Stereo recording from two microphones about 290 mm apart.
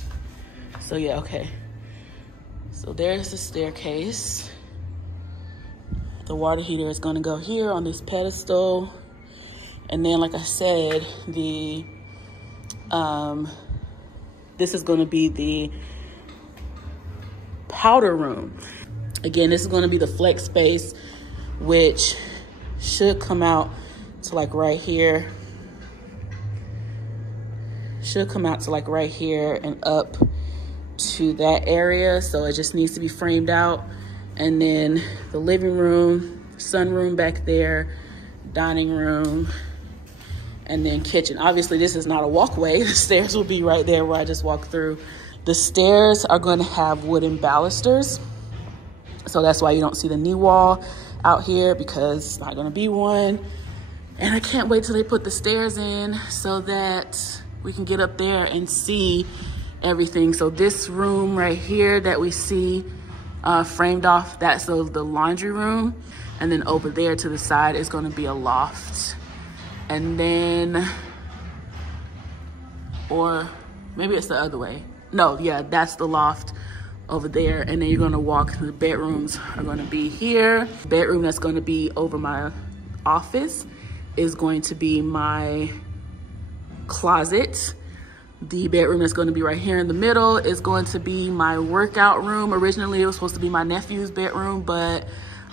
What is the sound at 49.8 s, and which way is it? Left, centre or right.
A woman's voice, centre.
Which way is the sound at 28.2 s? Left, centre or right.
Centre.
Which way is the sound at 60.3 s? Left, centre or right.
Centre.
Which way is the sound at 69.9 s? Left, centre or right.
Centre.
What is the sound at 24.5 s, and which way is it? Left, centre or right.
Speech, centre.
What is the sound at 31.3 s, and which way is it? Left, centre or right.
Speech, centre.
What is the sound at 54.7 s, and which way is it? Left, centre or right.
A woman's voice, centre.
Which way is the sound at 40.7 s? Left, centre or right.
Centre.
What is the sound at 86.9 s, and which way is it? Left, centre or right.
Speech, centre.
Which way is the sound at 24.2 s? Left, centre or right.
Centre.